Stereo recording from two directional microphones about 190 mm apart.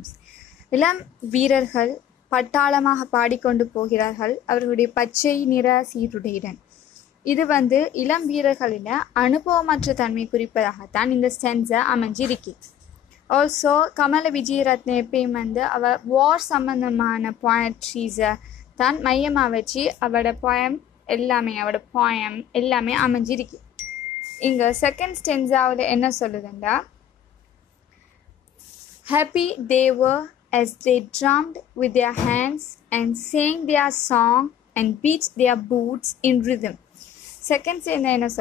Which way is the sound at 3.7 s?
15° left (ahead or behind).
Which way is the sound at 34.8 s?
35° left (ahead or behind).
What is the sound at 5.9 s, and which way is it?
Speech, 45° left (ahead or behind).